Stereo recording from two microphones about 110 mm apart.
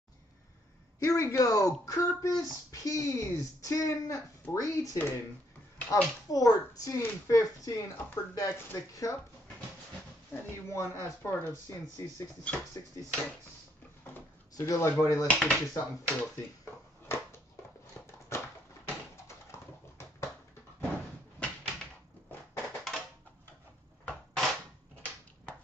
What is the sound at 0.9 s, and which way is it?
Speech, 30° left (ahead or behind).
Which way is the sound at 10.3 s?
25° left (ahead or behind).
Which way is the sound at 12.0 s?
30° left (ahead or behind).